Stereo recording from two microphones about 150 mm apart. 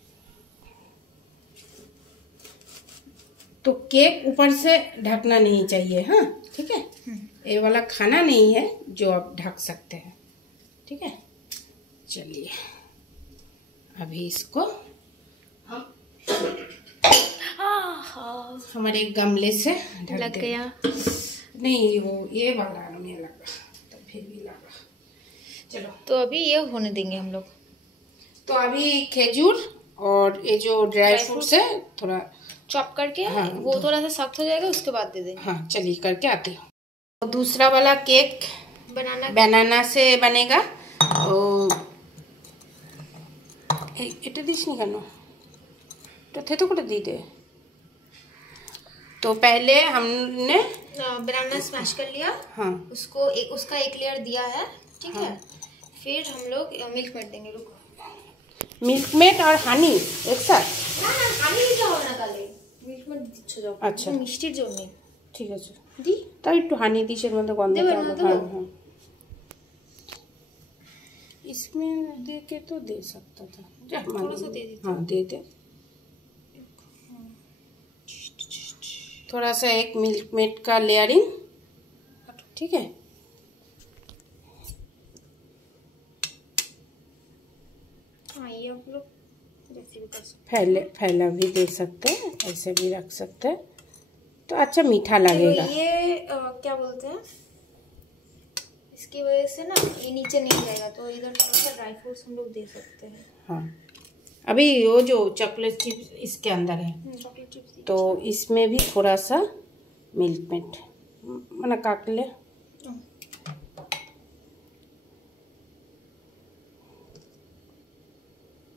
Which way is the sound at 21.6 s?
90° left.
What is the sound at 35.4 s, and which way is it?
A woman's voice, 50° left (ahead or behind).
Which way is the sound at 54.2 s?
70° left (ahead or behind).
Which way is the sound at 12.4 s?
75° left (ahead or behind).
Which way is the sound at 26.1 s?
Centre (ahead or behind).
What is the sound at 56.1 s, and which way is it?
A woman's voice, 75° left (ahead or behind).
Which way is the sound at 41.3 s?
15° left (ahead or behind).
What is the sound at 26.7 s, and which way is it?
A woman's voice, 10° left (ahead or behind).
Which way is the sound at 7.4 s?
90° left.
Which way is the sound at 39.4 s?
Centre (ahead or behind).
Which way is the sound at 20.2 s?
Centre (ahead or behind).